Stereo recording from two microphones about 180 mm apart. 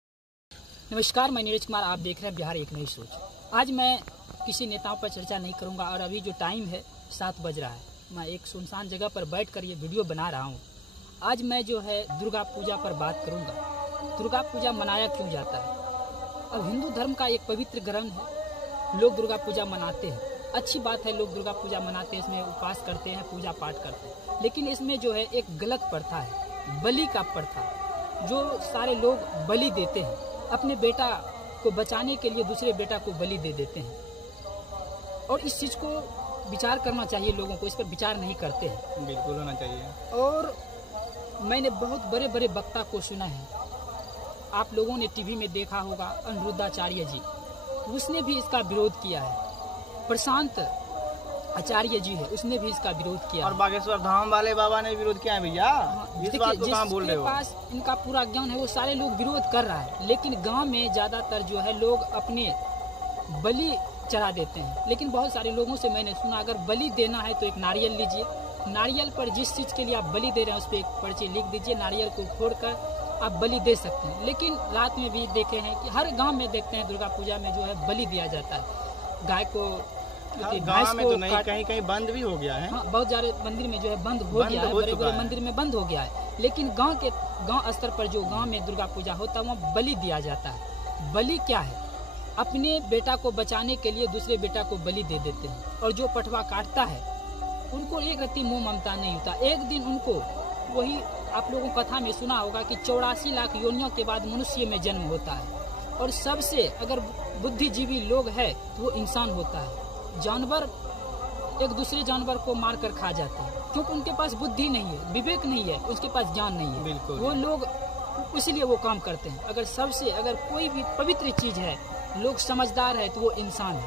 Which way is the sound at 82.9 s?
15° left (ahead or behind).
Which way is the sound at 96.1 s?
15° left (ahead or behind).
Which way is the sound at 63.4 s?
15° left (ahead or behind).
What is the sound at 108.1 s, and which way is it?
Speech, 15° left (ahead or behind).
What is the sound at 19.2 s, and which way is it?
A man's voice, 20° left (ahead or behind).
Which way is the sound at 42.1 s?
15° left (ahead or behind).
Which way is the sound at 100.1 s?
40° right (ahead or behind).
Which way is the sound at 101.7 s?
15° left (ahead or behind).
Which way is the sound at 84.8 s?
20° left (ahead or behind).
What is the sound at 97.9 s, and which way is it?
Speech, 15° left (ahead or behind).